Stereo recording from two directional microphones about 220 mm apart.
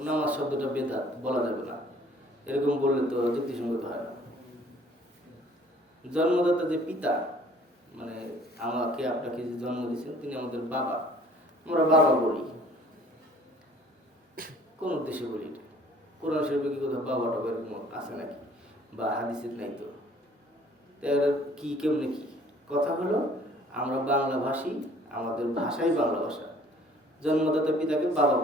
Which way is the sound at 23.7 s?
5° right (ahead or behind).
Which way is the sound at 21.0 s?
5° right (ahead or behind).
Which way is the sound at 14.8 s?
5° right (ahead or behind).